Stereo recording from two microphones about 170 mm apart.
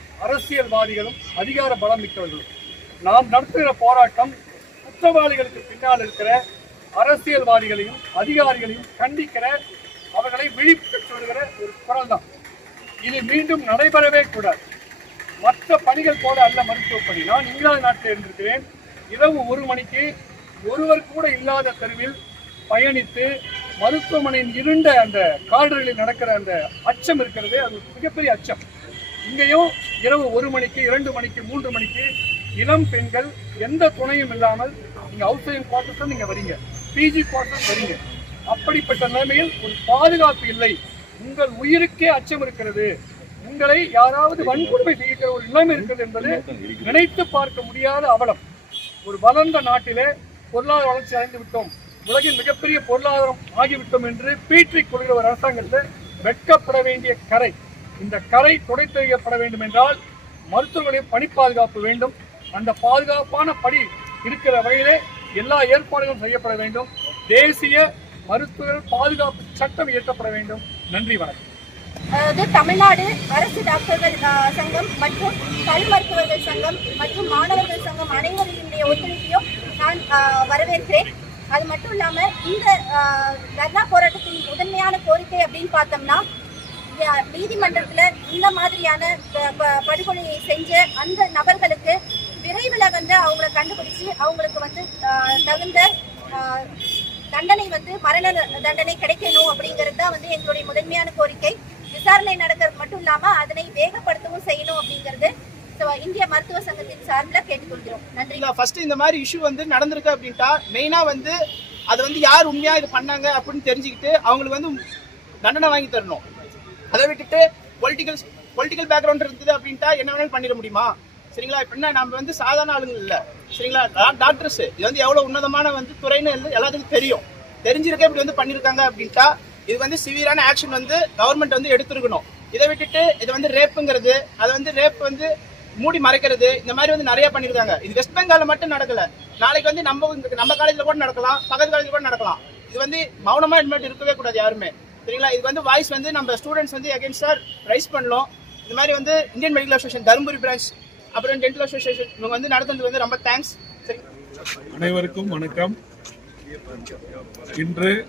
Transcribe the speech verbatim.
அரசியல்வாதிகளும் அதிகார பலம் மிக்கவர்களும். நாம் நடத்துகிற போராட்டம் குற்றவாளிகளுக்கு பின்னால் இருக்கிற அரசியல்வாதிகளையும் அதிகாரிகளையும் கண்டிக்கிற, அவர்களை விழிப்பு சொல்கிற ஒரு குரல் தான். இது மீண்டும் நடைபெறவே கூடாது. மற்ற பணிகள் போல அல்ல மருத்துவ பணி. நான் இங்கிலாந்து நாட்டில் இருந்திருக்கிறேன். இரவு ஒரு மணிக்கு ஒருவர் கூட இல்லாத தெருவில் பயணித்து மருத்துவமனையின் இருண்ட அந்த கார்டர்களில் நடக்கிற அந்த அச்சம் இருக்கிறது, அது மிகப்பெரிய அச்சம். இங்கேயும் இரவு ஒரு மணிக்கு இரண்டு மணிக்கு மூன்று மணிக்கு இளம் பெண்கள் எந்த துணையும் இல்லாமல் நீங்கள் அவுட்சைட் குவார்டர்ஸ் நீங்கள் வரீங்க, பிஜி குவார்டர்ஸ் வரீங்க. அப்படிப்பட்ட நிலைமையில் ஒரு பாதுகாப்பு இல்லை. உங்கள் உயிருக்கே அச்சம் இருக்கிறது. உங்களை யாராவது வன்கொடுமை செய்கிற ஒரு நிலைமை இருக்கிறது என்பது நினைத்து பார்க்க முடியாத அவலம். ஒரு வளர்ந்த நாட்டிலே பொருளாதார வளர்ச்சி அடைந்து விட்டோம், உலகின் மிகப்பெரிய பொருளாதாரம் ஆகிவிட்டோம் என்று பீற்றிக் கொள்கிற ஒரு அரசாங்கத்தில் வெட்கப்பட வேண்டிய கரை. இந்த கரை துடைத்து வைக்கப்பட வேண்டும் என்றால் மருத்துவர்களுடைய பணி பாதுகாப்பு வேண்டும். அந்த பாதுகாப்பான படி இருக்கிற வகையிலே எல்லா ஏற்பாடுகளும் செய்யப்பட வேண்டும். தேசிய மருத்துவர்கள் பாதுகாப்பு சட்டம் இயற்றப்பட வேண்டும். நன்றி, வணக்கம். அதாவது தமிழ்நாடு அரசு டாக்டர்கள் சங்கம் மற்றும் பல் மருத்துவர்கள் சங்கம் மற்றும் மாணவர்கள் சங்கம் அனைவருடைய ஒத்துழைப்பையும் நான் வரவேற்கிறேன். அது மட்டும் இல்லாமல் இந்த தர்ணா போராட்டத்தின் முதன்மையான கோரிக்கை அப்படின்னு பார்த்தோம்னா, நீதிமன்றத்தில் இந்த மாதிரியான படுகொலையை செஞ்ச அந்த நபர்களுக்கு விரைவில் வந்து அவங்கள கண்டுபிடிச்சு அவங்களுக்கு வந்து தகுந்த தண்டனை வந்து மரண தண்டனை கிடைக்கணும் அப்படிங்கிறது தான் வந்து எங்களுடைய முதன்மையான கோரிக்கை. விசாரணை நடக்கிறது மட்டும் இல்லாமல் அதனை வேகப்படுத்தவும் செய்யணும் அப்படிங்கிறது இந்திய மருத்துவ சங்கத்தின் சார்பில் கேட்டுக்கொள்கிறோம். நன்றி. ஃபர்ஸ்ட் இந்த மாதிரி இஷ்யூ வந்து நடந்திருக்கு அப்படின்ட்டா மெயினாக வந்து அது வந்து யார் உண்மையாக இது பண்ணாங்க அப்படின்னு தெரிஞ்சுக்கிட்டு அவங்களுக்கு வந்து தண்டனை வாங்கி தரணும். அதை விட்டுட்டு பொலிட்டிக்கல் பொலிட்டிக்கல் பேக்ரவுண்ட் இருந்தது அப்படின்ட்டா என்ன வேணாலும் பண்ணிட முடியுமா? சரிங்களா? இப்போ என்ன நம்ம வந்து சாதாரண ஆளுங்க இல்லை, சரிங்களா? டாக்டர்ஸ் இது வந்து எவ்வளோ உன்னதமான வந்து துறைன்னு எல்லாத்துக்கும் தெரியும். தெரிஞ்சிருக்க இப்படி வந்து பண்ணியிருக்காங்க அப்படின்ட்டா இது வந்து சிவியரான ஆக்ஷன் வந்து கவர்மெண்ட் வந்து எடுத்துருக்கணும். இதை விட்டுட்டு இது வந்து ரேப்புங்கிறது, அதை வந்து ரேப் வந்து மூடி மறைக்கிறது, இந்த மாதிரி வந்து நிறைய பண்ணியிருக்காங்க. இது வெஸ்ட் பெங்காலில் மட்டும் நடக்கல, நாளைக்கு வந்து நம்ம நம்ம காலேஜில் கூட நடக்கலாம், பக்கத்து காலேஜில் கூட நடக்கலாம். இது வந்து மௌனமாக இனிமேட்டு இருக்கவே கூடாது யாருமே, சரிங்களா? இது வந்து வாய்ஸ் வந்து நம்ம ஸ்டூடெண்ட்ஸ் வந்து அகேன்ஸ்டாக ரைஸ் பண்ணலாம். இந்த மாதிரி வந்து Indian medical association Dharmapuri branch அப்புறம் டென்டல் அசோசியேஷன் இவங்க வந்து நடத்துறது வந்து ரொம்ப தேங்க்ஸ். சரி, அனைவருக்கும் வணக்கம். இன்று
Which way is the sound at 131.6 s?
40° left (ahead or behind).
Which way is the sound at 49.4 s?
30° left (ahead or behind).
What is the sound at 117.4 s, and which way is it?
A man's voice, 40° left (ahead or behind).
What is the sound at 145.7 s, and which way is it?
A man's voice, 35° left (ahead or behind).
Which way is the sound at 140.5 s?
30° left (ahead or behind).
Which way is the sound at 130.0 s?
30° left (ahead or behind).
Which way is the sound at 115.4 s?
10° left (ahead or behind).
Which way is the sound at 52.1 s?
25° left (ahead or behind).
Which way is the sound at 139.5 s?
30° left (ahead or behind).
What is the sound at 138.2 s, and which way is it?
A man's voice, 10° left (ahead or behind).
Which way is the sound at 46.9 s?
30° left (ahead or behind).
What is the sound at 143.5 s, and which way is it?
A man's voice, 40° left (ahead or behind).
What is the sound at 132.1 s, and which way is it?
Speech, 10° left (ahead or behind).